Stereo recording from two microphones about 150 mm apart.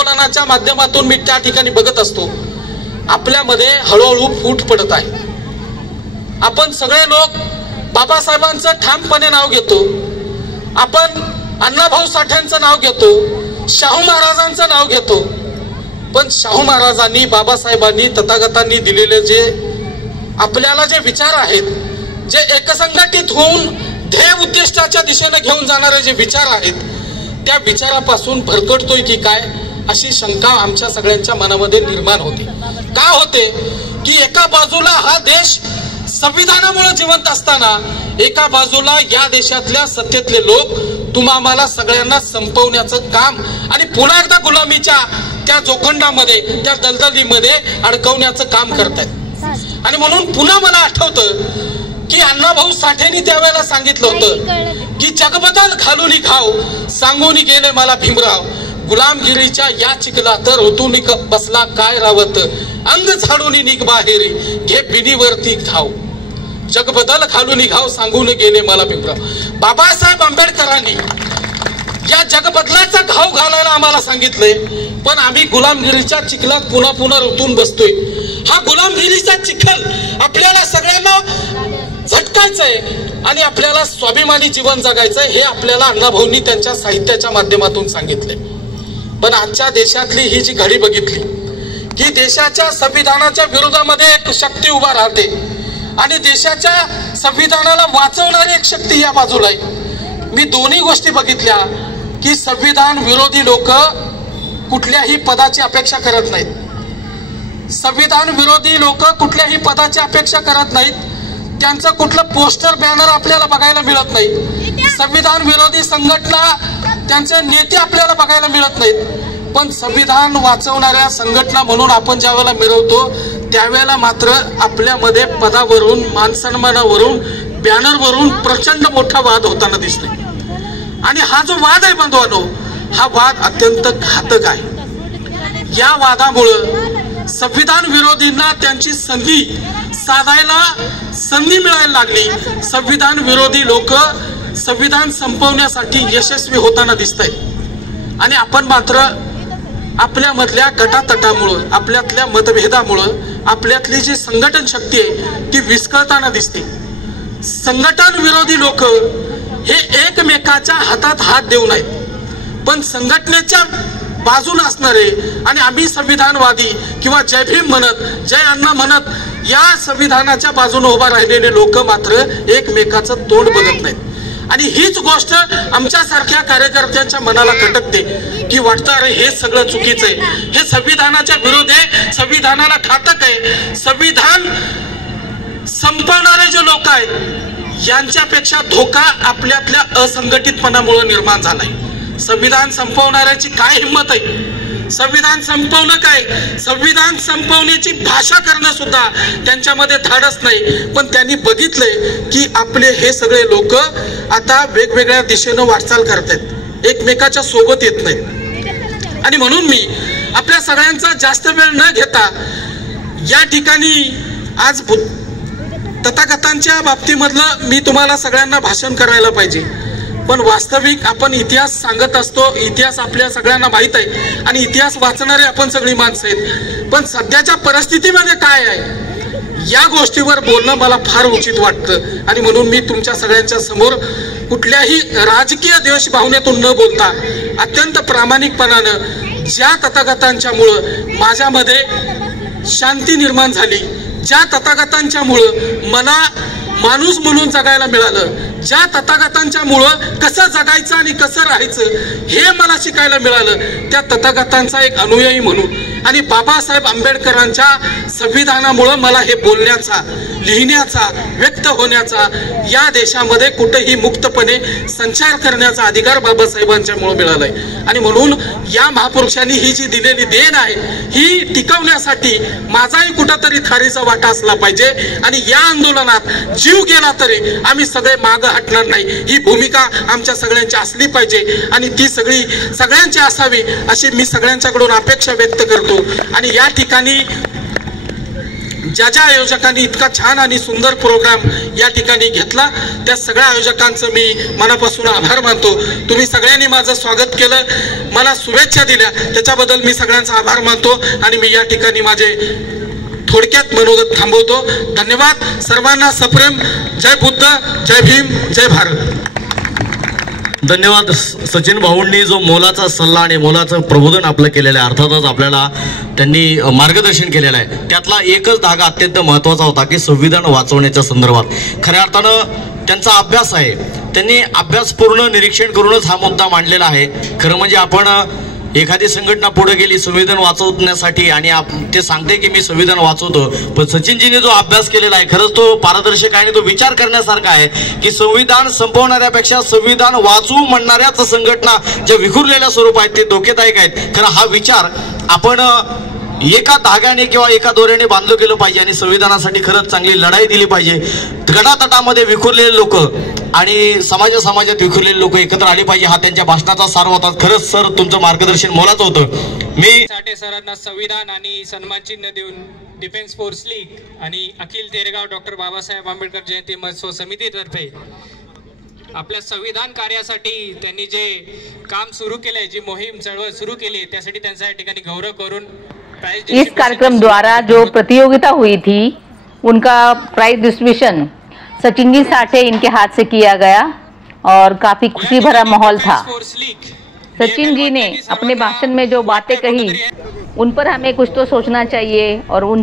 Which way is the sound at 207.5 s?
25° left (ahead or behind).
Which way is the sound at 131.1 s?
30° left (ahead or behind).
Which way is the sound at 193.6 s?
25° left (ahead or behind).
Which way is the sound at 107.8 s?
25° left (ahead or behind).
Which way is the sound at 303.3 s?
30° left (ahead or behind).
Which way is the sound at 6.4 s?
25° left (ahead or behind).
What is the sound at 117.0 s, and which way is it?
Speech, 25° left (ahead or behind).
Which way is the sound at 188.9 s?
30° left (ahead or behind).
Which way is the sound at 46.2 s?
30° left (ahead or behind).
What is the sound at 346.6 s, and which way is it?
A man's voice, 30° left (ahead or behind).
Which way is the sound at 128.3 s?
25° left (ahead or behind).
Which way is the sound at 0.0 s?
25° left (ahead or behind).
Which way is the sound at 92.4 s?
25° left (ahead or behind).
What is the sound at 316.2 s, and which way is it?
A man's voice, 55° left (ahead or behind).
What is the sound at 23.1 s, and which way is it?
A woman's voice, 30° left (ahead or behind).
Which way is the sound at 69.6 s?
30° left (ahead or behind).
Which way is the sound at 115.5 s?
25° left (ahead or behind).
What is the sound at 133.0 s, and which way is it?
Speech, 25° left (ahead or behind).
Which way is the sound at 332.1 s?
45° left (ahead or behind).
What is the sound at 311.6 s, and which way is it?
A man's voice, 30° left (ahead or behind).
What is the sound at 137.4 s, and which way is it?
Speech, 25° left (ahead or behind).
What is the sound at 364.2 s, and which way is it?
A man's voice, 45° left (ahead or behind).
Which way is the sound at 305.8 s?
30° left (ahead or behind).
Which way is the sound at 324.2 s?
45° left (ahead or behind).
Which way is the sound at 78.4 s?
40° left (ahead or behind).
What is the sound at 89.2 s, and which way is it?
A man's voice, 35° left (ahead or behind).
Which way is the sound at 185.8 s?
30° left (ahead or behind).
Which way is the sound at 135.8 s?
25° left (ahead or behind).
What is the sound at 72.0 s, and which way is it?
A man's voice, 30° left (ahead or behind).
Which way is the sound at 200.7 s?
25° left (ahead or behind).